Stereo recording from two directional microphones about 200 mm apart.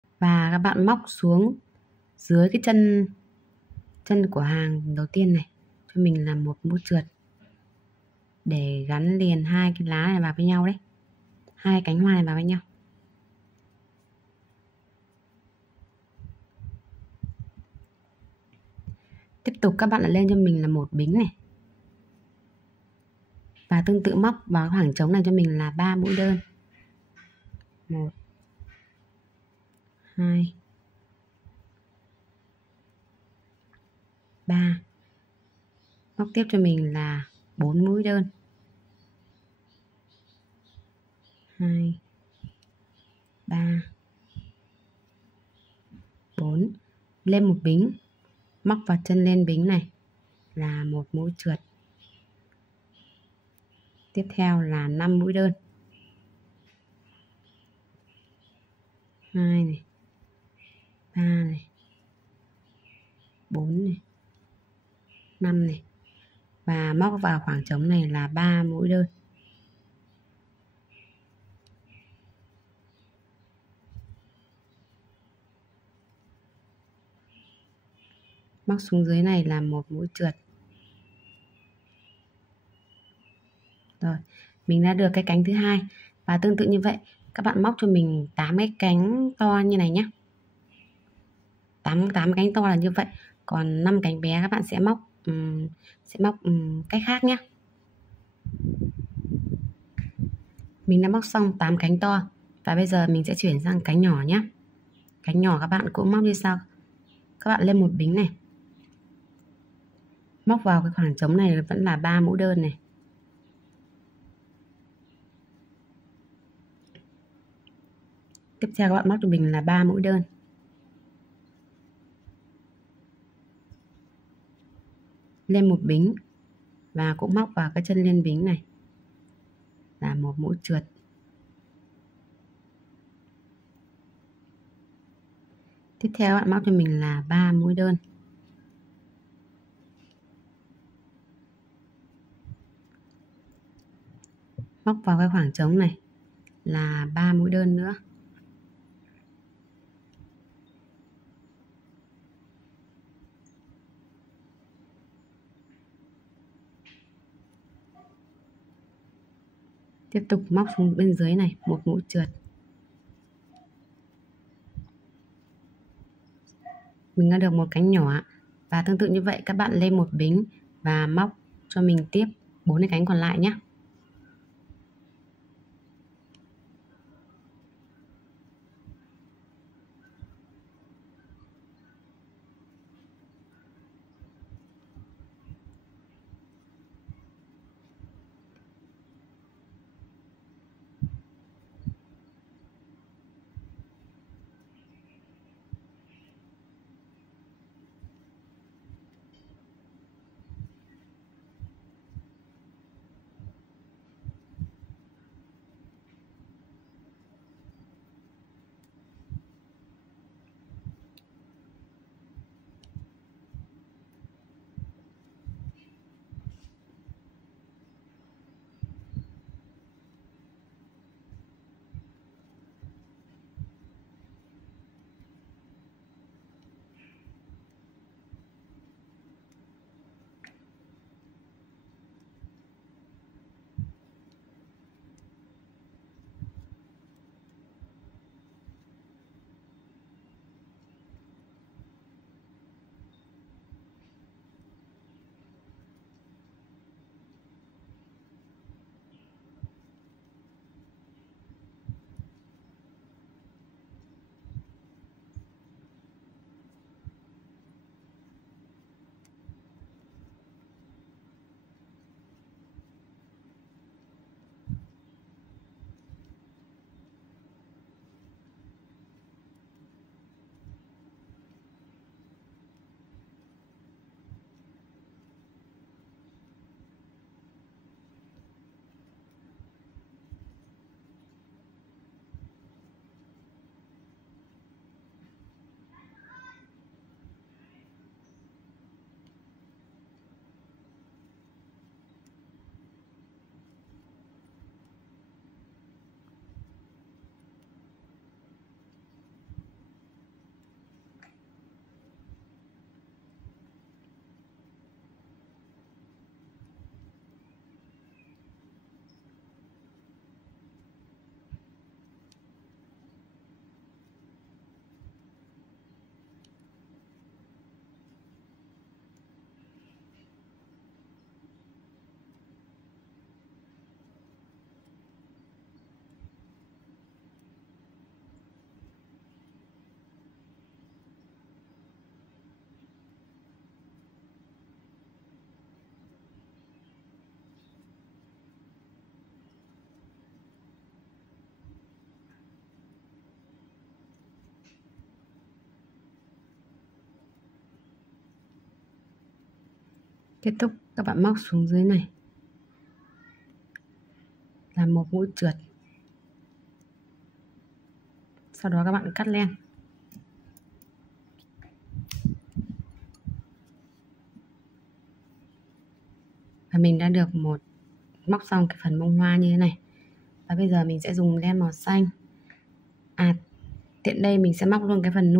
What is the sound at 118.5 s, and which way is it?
Speech, 10° right (ahead or behind).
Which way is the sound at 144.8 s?
10° right (ahead or behind).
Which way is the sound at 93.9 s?
5° right (ahead or behind).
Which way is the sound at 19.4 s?
10° right (ahead or behind).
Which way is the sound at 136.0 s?
15° right (ahead or behind).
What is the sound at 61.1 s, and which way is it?
Speech, 10° right (ahead or behind).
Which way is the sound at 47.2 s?
15° right (ahead or behind).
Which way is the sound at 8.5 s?
10° right (ahead or behind).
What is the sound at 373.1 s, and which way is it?
Speech, 5° right (ahead or behind).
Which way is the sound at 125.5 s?
15° right (ahead or behind).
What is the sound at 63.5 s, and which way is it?
Speech, 15° right (ahead or behind).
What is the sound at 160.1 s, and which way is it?
Speech, 10° right (ahead or behind).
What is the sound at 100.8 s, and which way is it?
Speech, 10° right (ahead or behind).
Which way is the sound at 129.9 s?
10° right (ahead or behind).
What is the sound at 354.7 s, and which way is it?
A woman's voice, 10° right (ahead or behind).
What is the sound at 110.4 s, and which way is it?
Speech, 15° right (ahead or behind).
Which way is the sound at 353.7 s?
15° right (ahead or behind).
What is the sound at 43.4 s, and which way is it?
Speech, 10° right (ahead or behind).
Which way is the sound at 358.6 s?
10° right (ahead or behind).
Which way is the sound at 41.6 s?
10° right (ahead or behind).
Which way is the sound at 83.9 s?
10° right (ahead or behind).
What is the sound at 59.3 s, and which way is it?
Speech, 10° right (ahead or behind).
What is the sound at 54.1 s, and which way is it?
Speech, 10° right (ahead or behind).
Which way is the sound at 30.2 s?
10° right (ahead or behind).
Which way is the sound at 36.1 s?
10° right (ahead or behind).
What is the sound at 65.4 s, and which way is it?
Speech, 10° right (ahead or behind).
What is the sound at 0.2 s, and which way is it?
Speech, 10° right (ahead or behind).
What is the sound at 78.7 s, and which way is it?
Speech, 15° right (ahead or behind).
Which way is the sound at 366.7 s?
5° right (ahead or behind).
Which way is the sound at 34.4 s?
10° right (ahead or behind).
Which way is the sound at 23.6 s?
10° right (ahead or behind).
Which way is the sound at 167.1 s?
10° right (ahead or behind).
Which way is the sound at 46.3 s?
15° right (ahead or behind).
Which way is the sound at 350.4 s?
15° right (ahead or behind).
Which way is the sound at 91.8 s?
5° right (ahead or behind).